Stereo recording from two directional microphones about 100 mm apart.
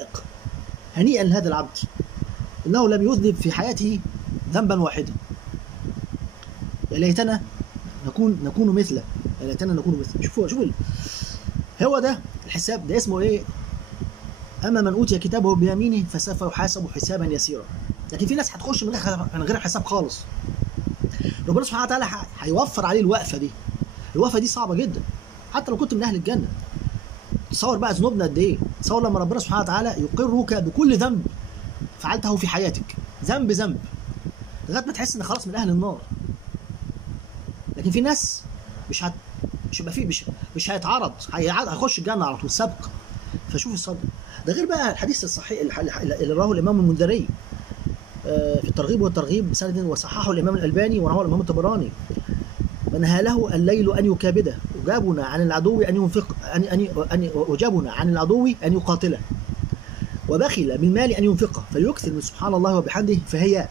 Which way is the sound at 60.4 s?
15° right (ahead or behind).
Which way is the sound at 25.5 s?
10° right (ahead or behind).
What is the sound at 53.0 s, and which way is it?
A man's voice, 15° right (ahead or behind).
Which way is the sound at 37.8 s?
20° right (ahead or behind).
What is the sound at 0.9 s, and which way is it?
Speech, 20° right (ahead or behind).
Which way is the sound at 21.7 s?
20° right (ahead or behind).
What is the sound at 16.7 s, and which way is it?
Speech, 25° left (ahead or behind).